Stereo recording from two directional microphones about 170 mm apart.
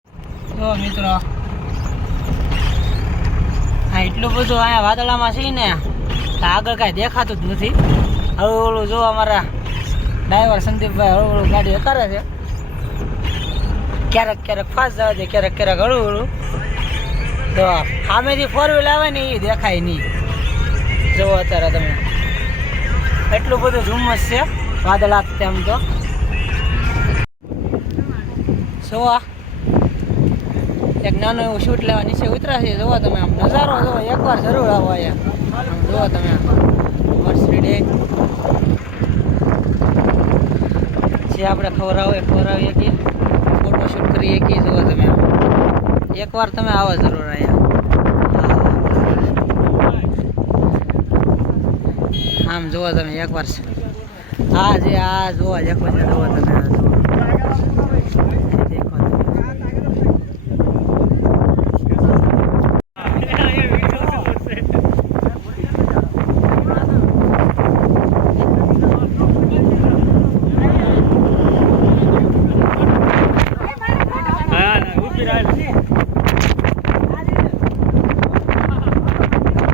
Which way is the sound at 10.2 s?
30° left (ahead or behind).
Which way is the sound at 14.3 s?
10° right (ahead or behind).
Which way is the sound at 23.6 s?
Centre (ahead or behind).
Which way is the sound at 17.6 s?
5° right (ahead or behind).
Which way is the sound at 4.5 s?
Centre (ahead or behind).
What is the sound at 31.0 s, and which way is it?
Speech, centre (ahead or behind).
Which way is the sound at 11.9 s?
20° left (ahead or behind).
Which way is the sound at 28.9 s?
Centre (ahead or behind).